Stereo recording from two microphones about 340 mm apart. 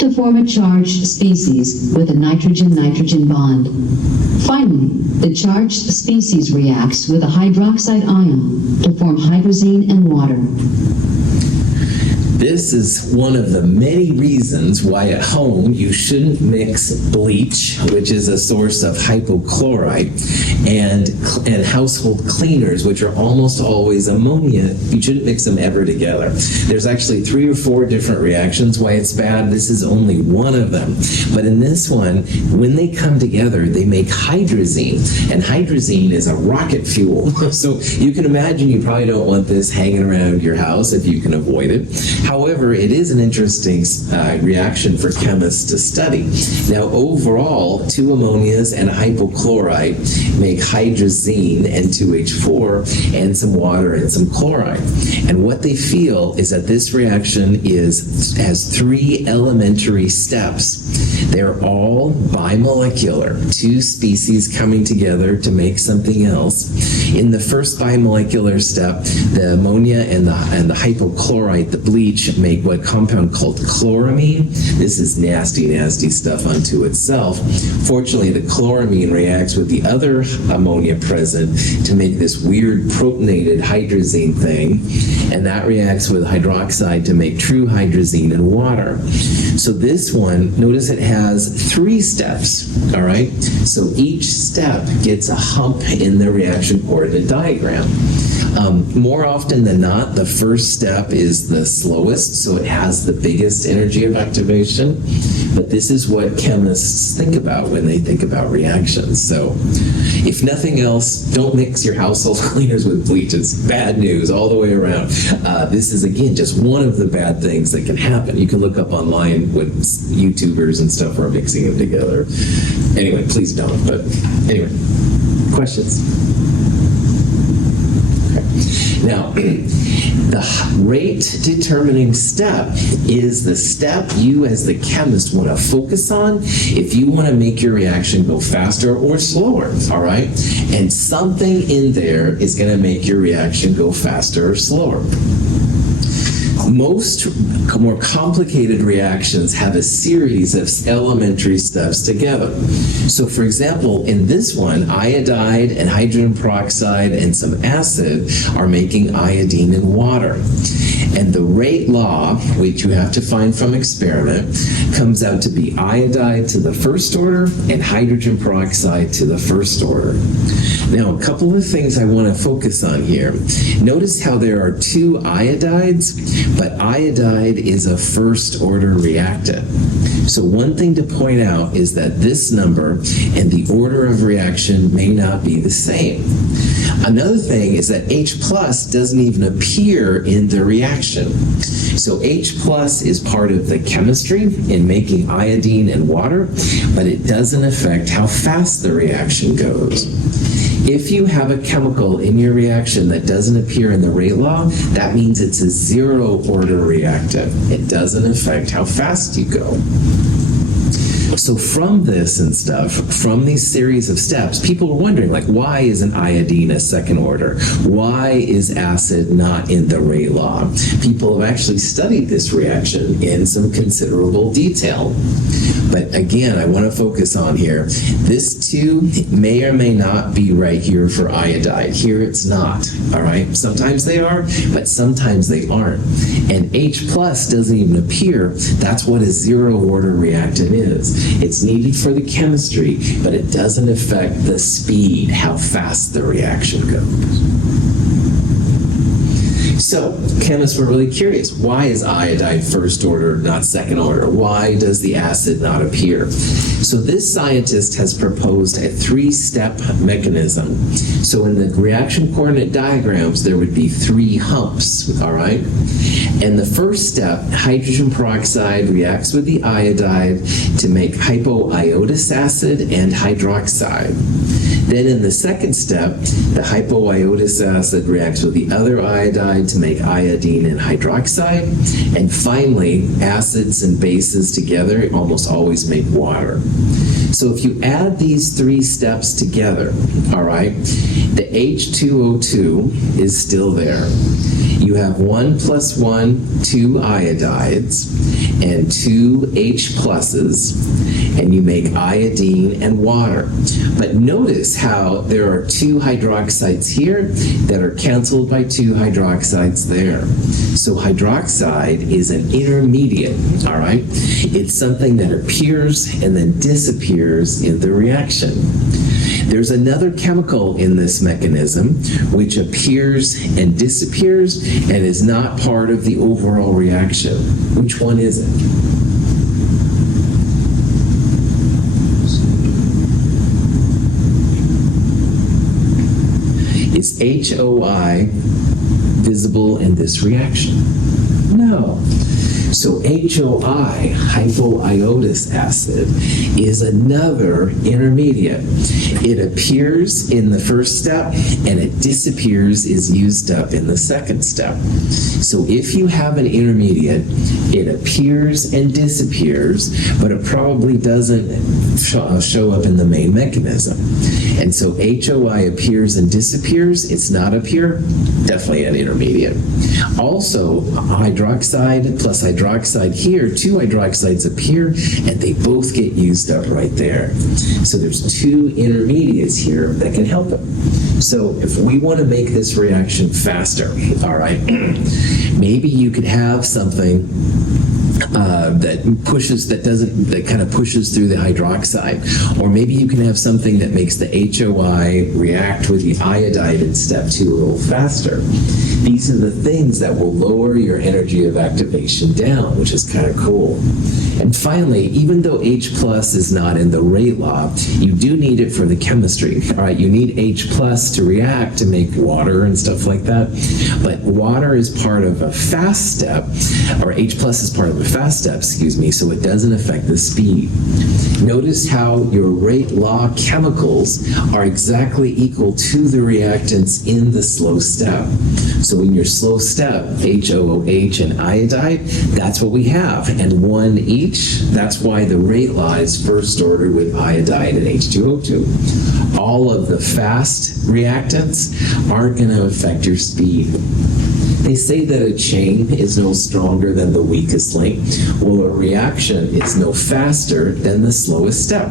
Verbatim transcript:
to form a charged species with a nitrogen-nitrogen bond. Finally, the charged species reacts with a hydroxide ion to form hydrazine and water. This is one of the many reasons why at home you shouldn't mix bleach, which is a source of hypochlorite, and and household cleaners, which are almost always ammonia. You shouldn't mix them ever together. There's actually three or four different reactions why it's bad. This is only one of them. But in this one, when they come together, they make hydrazine, and hydrazine is a rocket fuel. So you can imagine you probably don't want this hanging around your house if you can avoid it. However, it is an interesting uh, reaction for chemists to study. Now, overall, two ammonias and a hypochlorite make hydrazine and two H four and some water and some chloride. And what they feel is that this reaction is has three elementary steps. They're all bimolecular, two species coming together to make something else. In the first bimolecular step, the ammonia and the, and the hypochlorite, the bleach, make what compound called chloramine. This is nasty, nasty stuff unto itself. Fortunately, the chloramine reacts with the other ammonia present to make this weird protonated hydrazine thing, and that reacts with hydroxide to make true hydrazine and water. So this one, notice it has three steps, all right? So each step gets a hump in the reaction coordinate diagram. Um, more often than not, the first step is the slowest, so it has the biggest energy of activation. But this is what chemists think about when they think about reactions. So if nothing else, don't mix your household cleaners with bleach. It's bad news all the way around. Uh, this is, again, just one of the bad things that can happen. You can look up online what YouTubers and stuff are mixing them together. Anyway, please don't. But anyway, questions? Now, the rate-determining step is the step you as the chemist want to focus on if you want to make your reaction go faster or slower, all right? And something in there is going to make your reaction go faster or slower. Most more complicated reactions have a series of elementary steps together. So for example, in this one, iodide and hydrogen peroxide and some acid are making iodine and water. And the rate law, which you have to find from experiment, comes out to be iodide to the first order and hydrogen peroxide to the first order. Now, a couple of things I want to focus on here. Notice how there are two iodides, but iodide is a first order reactant. So one thing to point out is that this number and the order of reaction may not be the same. Another thing is that H plus doesn't even appear in the reaction. So H plus is part of the chemistry in making iodine and water, but it doesn't affect how fast the reaction goes. If you have a chemical in your reaction that doesn't appear in the rate law, that means it's a zero order reactant. It doesn't affect how fast you go. So from this and stuff, from these series of steps, people are wondering, like, why isn't iodine a second order? Why is acid not in the rate law? People have actually studied this reaction in some considerable detail. But again, I want to focus on here, this too may or may not be right here for iodide. Here it's not, all right? Sometimes they are, but sometimes they aren't. And H plus doesn't even appear. That's what a zero order reactant is. It's needed for the chemistry, but it doesn't affect the speed, how fast the reaction goes. So, chemists were really curious. Why is iodide first order, not second order? Why does the acid not appear? So this scientist has proposed a three-step mechanism. So in the reaction coordinate diagrams, there would be three humps, all right? And the first step, hydrogen peroxide reacts with the iodide to make hypoiodous acid and hydroxide. Then in the second step, the hypoiodous acid reacts with the other iodide to make iodine and hydroxide. And finally, acids and bases together almost always make water. So if you add these three steps together, all right, the H two O two is still there. You have one plus one, two iodides, and two H pluses, and you make iodine and water. But notice how there are two hydroxides here that are canceled by two hydroxides there. So hydroxide is an intermediate, all right? It's something that appears and then disappears in the reaction. There's another chemical in this mechanism which appears and disappears and is not part of the overall reaction. Which one is it? Is H O I visible in this reaction? No. So H O I, hypoiodous acid, is another intermediate. It appears in the first step and it disappears, is used up in the second step. So if you have an intermediate, it appears and disappears, but it probably doesn't show up in the main mechanism. And so H O I appears and disappears. It's not up here, definitely an intermediate. Also, hydroxide plus hydroxide here, two hydroxides appear, and they both get used up right there. So there's two intermediates here that can help it. So if we want to make this reaction faster, all right, maybe you could have something Uh, that pushes, that doesn't, that kind of pushes through the hydroxide. Or maybe you can have something that makes the H O I react with the iodide in step two a little faster. These are the things that will lower your energy of activation down, which is kind of cool. And finally, even though H plus is not in the rate law, you do need it for the chemistry. All right, you need H plus to react to make water and stuff like that. But water is part of a fast step, or H plus is part of a fast step, excuse me, so it doesn't affect the speed. Notice how your rate law chemicals are exactly equal to the reactants in the slow step. So in your slow step, H O O H and iodide, that's what we have, and one each. That's why the rate law is first order with iodide and H two O two. All of the fast reactants aren't going to affect your speed. They say that a chain is no stronger than the weakest link. Well, a reaction is no faster than the slowest step.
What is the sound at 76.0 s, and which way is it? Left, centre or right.
Speech, right.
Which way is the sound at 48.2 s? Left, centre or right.
Right.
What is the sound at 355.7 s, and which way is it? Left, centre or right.
Speech, right.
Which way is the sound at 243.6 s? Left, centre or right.
Right.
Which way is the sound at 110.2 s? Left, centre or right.
Right.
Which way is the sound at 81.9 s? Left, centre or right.
Right.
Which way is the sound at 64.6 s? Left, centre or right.
Right.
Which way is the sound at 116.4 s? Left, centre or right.
Right.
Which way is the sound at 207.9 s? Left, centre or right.
Right.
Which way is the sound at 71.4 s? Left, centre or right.
Right.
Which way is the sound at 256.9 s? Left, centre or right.
Right.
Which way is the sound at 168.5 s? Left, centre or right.
Right.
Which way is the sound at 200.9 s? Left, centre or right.
Right.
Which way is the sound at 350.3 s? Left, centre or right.
Right.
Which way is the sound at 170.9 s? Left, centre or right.
Right.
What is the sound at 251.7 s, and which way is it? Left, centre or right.
Speech, right.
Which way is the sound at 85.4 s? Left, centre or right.
Right.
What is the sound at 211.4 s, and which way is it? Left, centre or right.
Speech, right.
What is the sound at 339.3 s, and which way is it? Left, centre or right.
Speech, right.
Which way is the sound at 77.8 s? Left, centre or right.
Right.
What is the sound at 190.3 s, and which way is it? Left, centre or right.
Speech, right.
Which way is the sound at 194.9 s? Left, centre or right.
Right.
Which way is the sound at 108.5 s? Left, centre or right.
Right.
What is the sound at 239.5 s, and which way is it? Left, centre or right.
Speech, right.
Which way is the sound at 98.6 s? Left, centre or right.
Right.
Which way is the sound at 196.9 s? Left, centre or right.
Right.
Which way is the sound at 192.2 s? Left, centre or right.
Right.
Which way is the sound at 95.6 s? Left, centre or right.
Right.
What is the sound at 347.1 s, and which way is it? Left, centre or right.
Speech, right.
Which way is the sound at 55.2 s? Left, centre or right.
Right.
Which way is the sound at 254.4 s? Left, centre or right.
Right.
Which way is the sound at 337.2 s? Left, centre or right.
Right.